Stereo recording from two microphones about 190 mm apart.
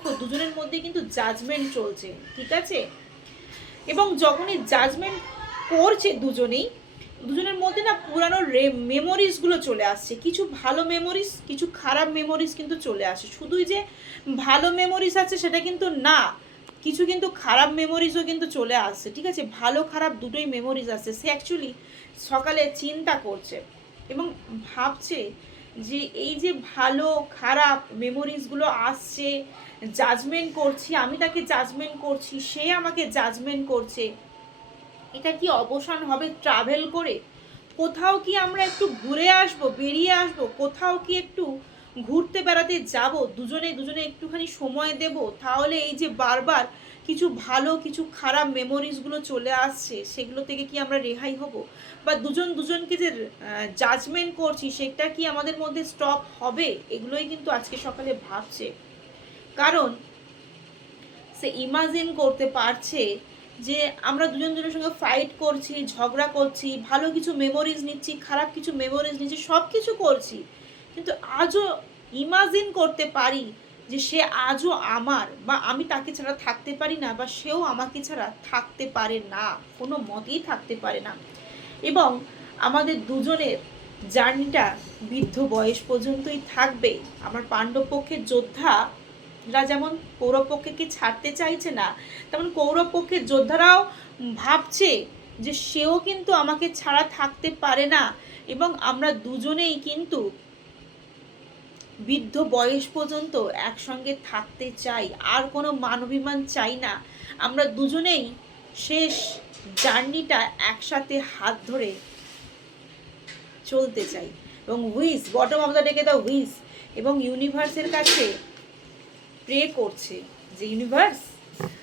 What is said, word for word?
দুজনের মধ্যে কিন্তু জাজমেন্ট চলছে, ঠিক আছে? এবং যখনই জাজমেন্ট করছে দুজনেই, দুজনের মধ্যে না পুরানো মেমোরিজগুলো চলে আসছে, কিছু ভালো মেমোরিজ, কিছু খারাপ মেমোরিজ কিন্তু চলে আসে। শুধুই যে ভালো মেমোরিজ আছে সেটা কিন্তু না, কিছু কিন্তু খারাপ মেমোরিজও কিন্তু চলে আসছে, ঠিক আছে? ভালো খারাপ দুটোই মেমোরিজ আসছে। সে অ্যাকচুয়ালি সকালে চিন্তা করছে এবং ভাবছে যে এই যে ভালো খারাপ মেমোরিজগুলো আসছে, জাজমেন্ট করছি, আমি তাকে জাজমেন্ট করছি, সে আমাকে জাজমেন্ট করছে, এটা কি অবসান হবে ট্রাভেল করে? কোথাও কি আমরা একটু ঘুরে আসবো, বেরিয়ে আসবো, কোথাও কি একটু ঘুরতে বেড়াতে যাব, দুজনে দুজনে একটুখানি সময় দেব, তাহলে এই যে বারবার কিছু ভালো কিছু খারাপ মেমোরিজগুলো চলে আসছে সেগুলো থেকে কি আমরা রেহাই হব? বা দুজন দুজনকে যে জাজমেন্ট করছি সেটা কি আমাদের মধ্যে স্টপ হবে? এগুলোই কিন্তু আজকে সকালে ভাবছে, কারণ সে ইমাজিন করতে পারছে যে আমরা দুজন দুজনের সঙ্গে ফাইট করছি, ঝগড়া করছি, ভালো কিছু মেমোরিজ নিচ্ছি, খারাপ কিছু মেমোরিজ নিচ্ছি, সব কিছু করছি, কিন্তু আজও ইমাজিন করতে পারি যে সে আজও আমার, বা আমি তাকে ছাড়া থাকতে পারি না, বা সেও আমাকে ছাড়া থাকতে পারে না, কোনো মতেই থাকতে পারে না। এবং আমাদের দুজনের জার্নিটা বৃদ্ধ বয়স পর্যন্তই থাকবে। আমার পাণ্ডব পক্ষের যোদ্ধারা যেমন কৌরব পক্ষকে ছাড়তে চাইছে না, তেমন কৌরব পক্ষের যোদ্ধারাও ভাবছে যে সেও কিন্তু আমাকে ছাড়া থাকতে পারে না, এবং আমরা দুজনেই কিন্তু বৃদ্ধ বয়স পর্যন্ত একসঙ্গে থাকতে চাই, আর কোনো মানবিমান চাই না। আমরা দুজনেই শেষ জার্নিটা একসাথে হাত ধরে চলতে চাই। এবং উইশ, বটম অফ দ্য ডেকে দ্য উইশ, এবং ইউনিভার্সের কাছে প্রে করছে যে ইউনিভার্স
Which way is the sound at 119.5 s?
10° left (ahead or behind).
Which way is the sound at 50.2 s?
10° left (ahead or behind).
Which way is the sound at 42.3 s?
10° left (ahead or behind).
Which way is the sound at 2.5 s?
10° left (ahead or behind).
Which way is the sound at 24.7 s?
10° left (ahead or behind).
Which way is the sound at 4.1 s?
10° left (ahead or behind).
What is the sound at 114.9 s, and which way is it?
A woman's voice, 15° left (ahead or behind).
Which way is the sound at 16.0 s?
35° right (ahead or behind).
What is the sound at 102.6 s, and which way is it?
A woman's voice, 10° left (ahead or behind).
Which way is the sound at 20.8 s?
10° left (ahead or behind).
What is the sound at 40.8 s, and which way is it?
A woman's voice, 10° left (ahead or behind).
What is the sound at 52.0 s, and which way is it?
A woman's voice, 10° left (ahead or behind).